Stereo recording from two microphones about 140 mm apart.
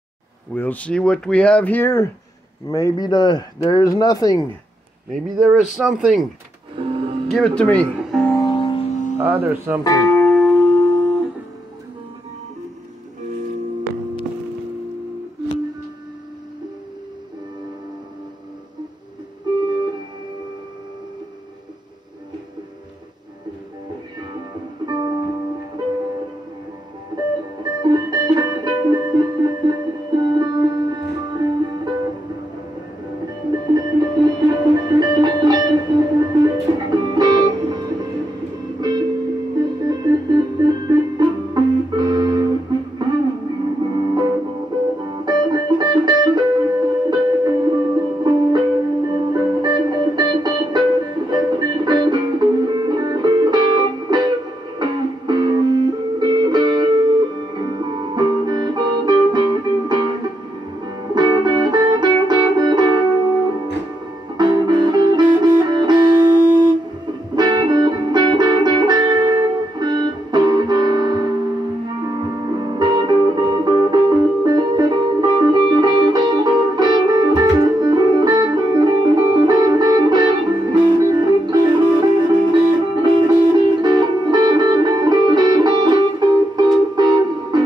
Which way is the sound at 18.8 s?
30° right (ahead or behind).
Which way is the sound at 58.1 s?
30° right (ahead or behind).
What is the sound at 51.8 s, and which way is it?
Music, 30° right (ahead or behind).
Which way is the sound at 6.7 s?
40° right (ahead or behind).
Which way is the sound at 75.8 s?
30° right (ahead or behind).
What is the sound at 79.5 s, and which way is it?
Music, 30° right (ahead or behind).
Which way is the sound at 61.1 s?
30° right (ahead or behind).